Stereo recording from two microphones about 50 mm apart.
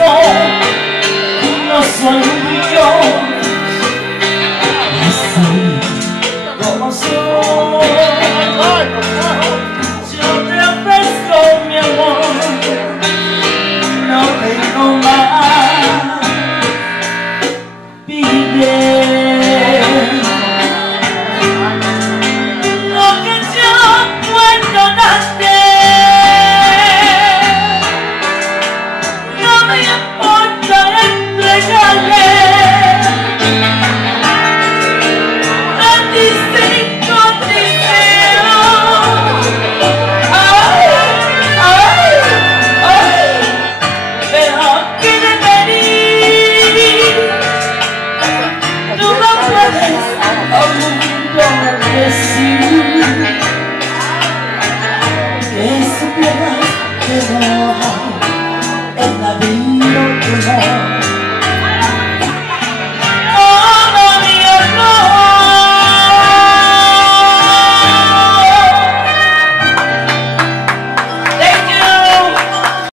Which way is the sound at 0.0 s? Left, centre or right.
Centre.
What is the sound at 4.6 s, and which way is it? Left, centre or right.
Music, right.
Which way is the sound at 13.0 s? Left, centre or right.
Centre.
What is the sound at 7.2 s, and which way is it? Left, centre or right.
Music, centre.